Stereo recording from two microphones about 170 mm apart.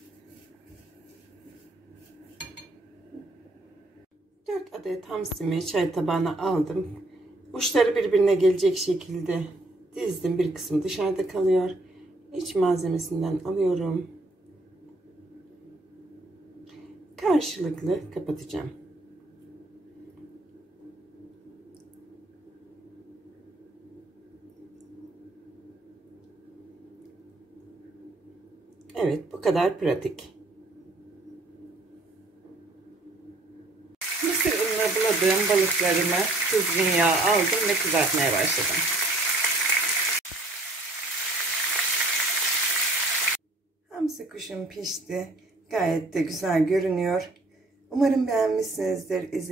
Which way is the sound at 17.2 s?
Centre (ahead or behind).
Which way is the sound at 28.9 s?
Centre (ahead or behind).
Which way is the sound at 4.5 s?
Centre (ahead or behind).